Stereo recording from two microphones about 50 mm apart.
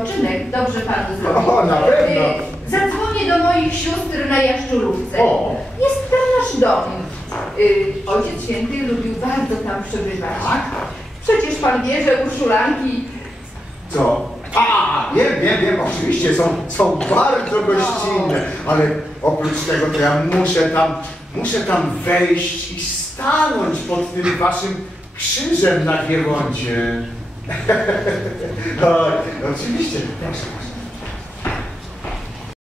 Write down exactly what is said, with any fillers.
Czynek, dobrze pan zrobił. O, na pewno. Zadzwonię do moich sióstr na Jaszczurówce. O. Jest tam nasz dom. Ojciec Święty lubił bardzo tam przebywać. Tak? Przecież pan wie, że Urszulanki... Co? A, wiem, wiem, wiem, oczywiście są, są bardzo gościnne, ale oprócz tego to ja muszę tam, muszę tam wejść i stanąć pod tym waszym krzyżem na Giewoncie. No, oczywiście, proszę.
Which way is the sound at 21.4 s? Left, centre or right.
Left.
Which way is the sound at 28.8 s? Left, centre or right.
Left.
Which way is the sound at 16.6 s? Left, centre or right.
Left.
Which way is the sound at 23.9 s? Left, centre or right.
Left.